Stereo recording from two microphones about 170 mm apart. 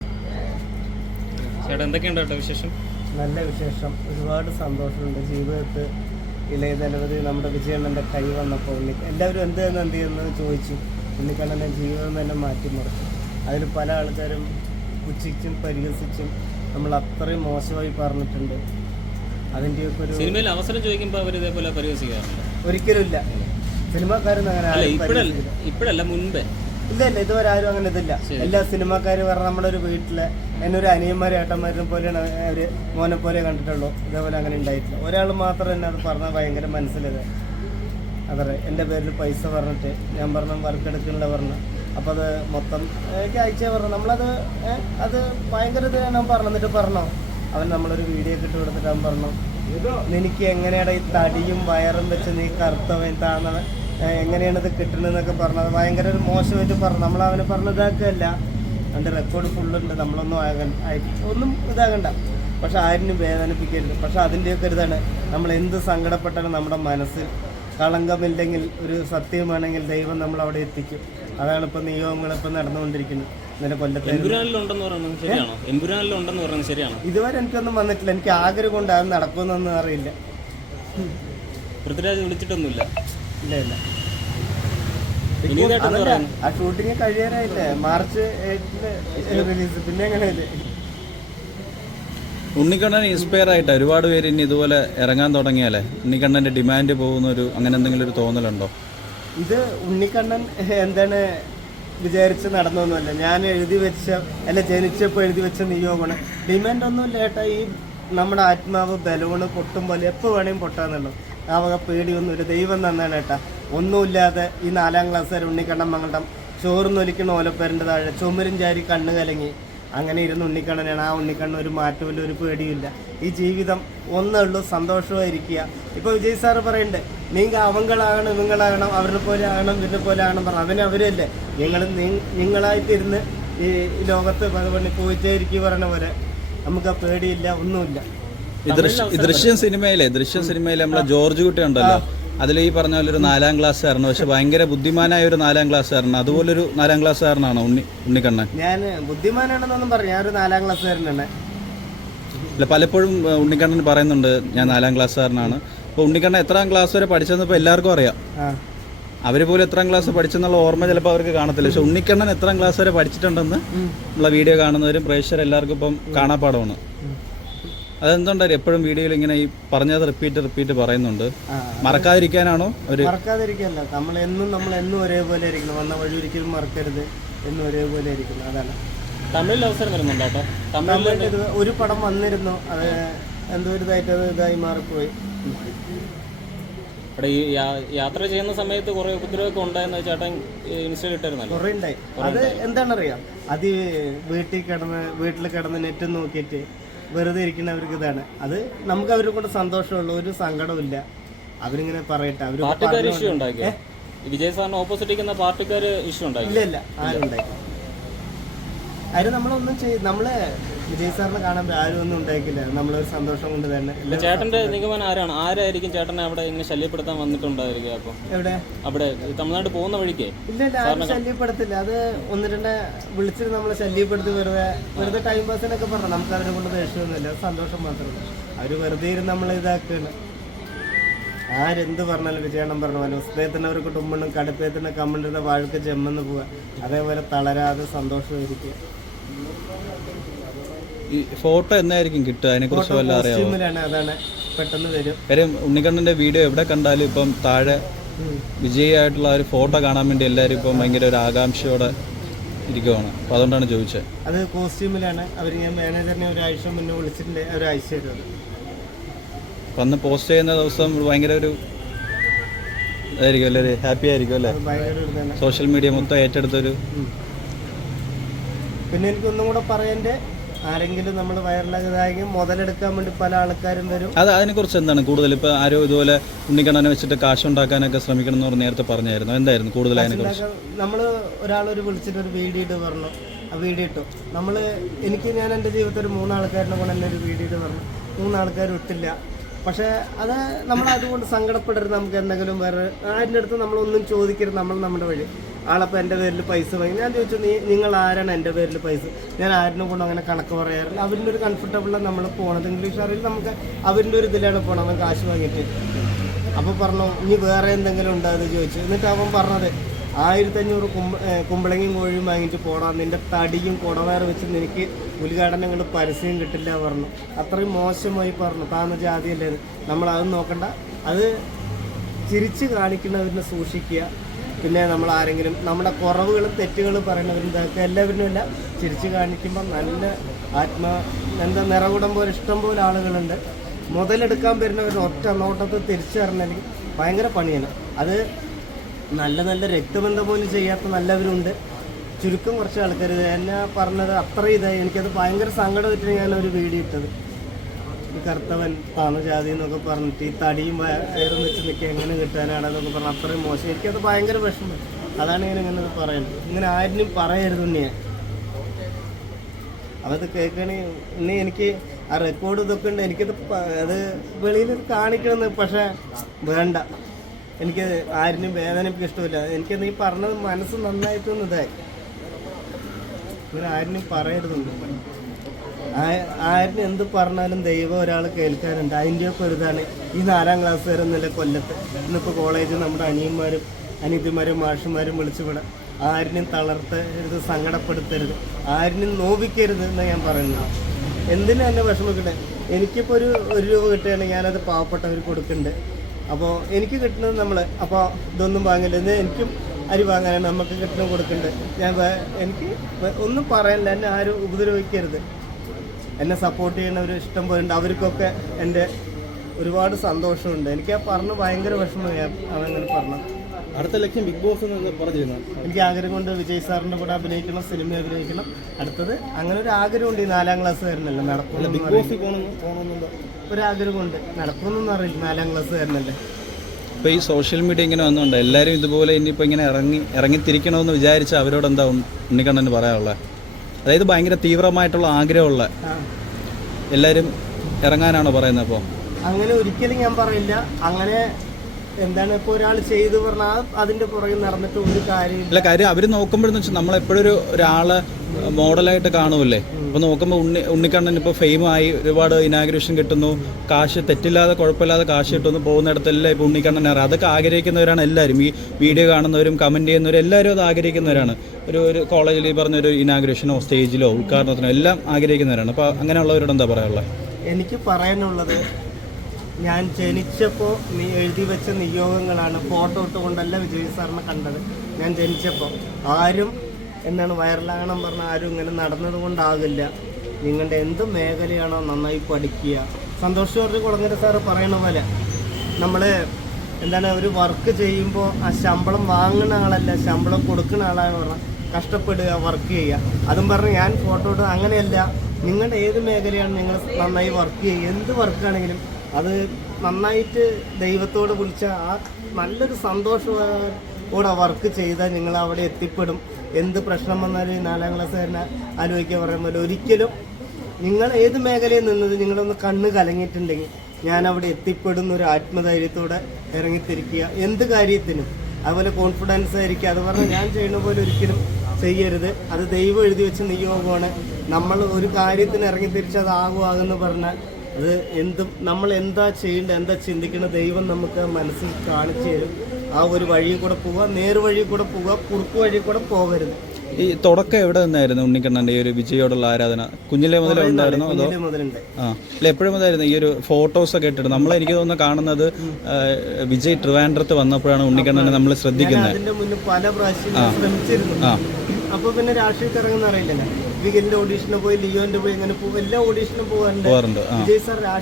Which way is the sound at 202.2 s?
25° right (ahead or behind).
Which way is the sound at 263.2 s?
30° left (ahead or behind).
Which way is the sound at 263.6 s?
15° left (ahead or behind).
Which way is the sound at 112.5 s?
20° right (ahead or behind).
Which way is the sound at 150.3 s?
20° right (ahead or behind).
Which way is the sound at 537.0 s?
20° left (ahead or behind).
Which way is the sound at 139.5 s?
25° left (ahead or behind).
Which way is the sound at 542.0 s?
30° left (ahead or behind).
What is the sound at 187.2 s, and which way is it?
Speech, 30° right (ahead or behind).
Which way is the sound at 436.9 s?
30° left (ahead or behind).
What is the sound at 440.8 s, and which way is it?
Speech, 20° right (ahead or behind).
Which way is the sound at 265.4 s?
35° left (ahead or behind).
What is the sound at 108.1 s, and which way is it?
Speech, 20° right (ahead or behind).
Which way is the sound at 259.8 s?
30° left (ahead or behind).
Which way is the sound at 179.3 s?
25° right (ahead or behind).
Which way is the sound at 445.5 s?
25° left (ahead or behind).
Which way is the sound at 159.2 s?
25° left (ahead or behind).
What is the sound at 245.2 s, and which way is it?
Speech, 30° left (ahead or behind).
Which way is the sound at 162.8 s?
25° left (ahead or behind).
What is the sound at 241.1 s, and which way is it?
Speech, 30° left (ahead or behind).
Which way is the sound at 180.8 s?
30° right (ahead or behind).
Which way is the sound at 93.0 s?
30° left (ahead or behind).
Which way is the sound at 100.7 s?
20° right (ahead or behind).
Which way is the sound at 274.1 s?
30° left (ahead or behind).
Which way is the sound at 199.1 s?
25° right (ahead or behind).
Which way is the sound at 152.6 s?
25° left (ahead or behind).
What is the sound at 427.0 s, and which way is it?
Speech, 25° left (ahead or behind).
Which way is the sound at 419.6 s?
30° right (ahead or behind).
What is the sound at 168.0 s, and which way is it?
A man's voice, 30° left (ahead or behind).